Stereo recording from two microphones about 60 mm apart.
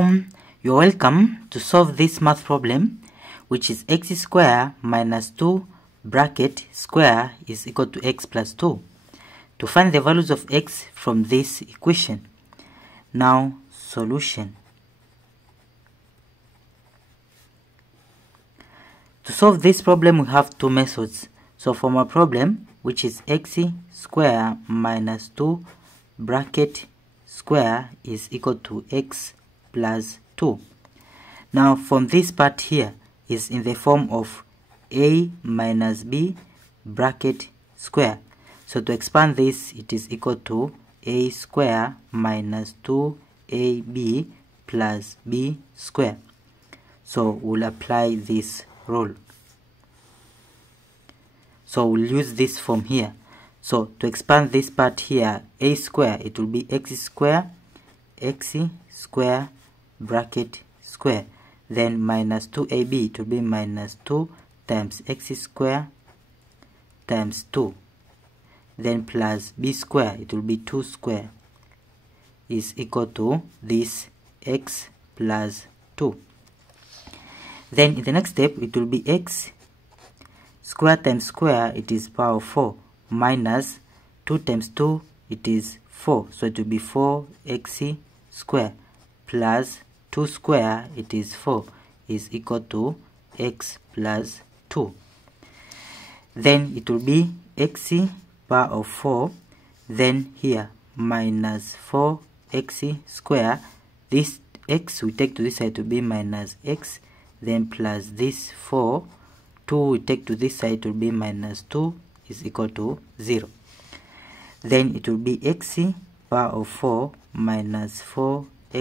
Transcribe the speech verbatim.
You're welcome. To solve this math problem, which is x squared minus two bracket square is equal to x plus two, to find the values of x from this equation. Now, solution. To solve this problem, we have two methods. So from our problem, which is x squared minus two bracket square is equal to x plus two. Now from this part here is in the form of a minus b bracket square. So to expand this, it is equal to a square minus two a b plus b square. So we'll apply this rule. So we'll use this form here. So to expand this part here, a square, it will be x square, x square bracket square. Then minus two a b, it will be minus two times x square times two. Then plus b square, it will be two square is equal to this x plus two. Then in the next step, it will be x square times square, it is power four, minus two times two, it is four. So it will be four x square plus two square, it is four, is equal to x plus two. Then it will be x power of four, then here minus four x square. This x we take to this side to be minus x, then plus this four, two we take to this side will be minus two, is equal to zero. Then it will be x power of four minus four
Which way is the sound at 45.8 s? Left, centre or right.
Right.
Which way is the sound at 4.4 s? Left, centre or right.
Right.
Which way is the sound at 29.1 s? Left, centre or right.
Right.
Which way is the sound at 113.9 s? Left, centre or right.
Right.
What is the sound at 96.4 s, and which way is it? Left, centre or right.
Speech, right.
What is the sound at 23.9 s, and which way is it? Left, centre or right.
Speech, right.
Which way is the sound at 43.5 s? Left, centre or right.
Right.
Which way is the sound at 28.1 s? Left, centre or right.
Right.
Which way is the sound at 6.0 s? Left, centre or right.
Right.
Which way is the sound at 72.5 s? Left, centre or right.
Right.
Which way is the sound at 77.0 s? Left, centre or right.
Right.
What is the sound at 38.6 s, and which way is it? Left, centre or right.
Speech, right.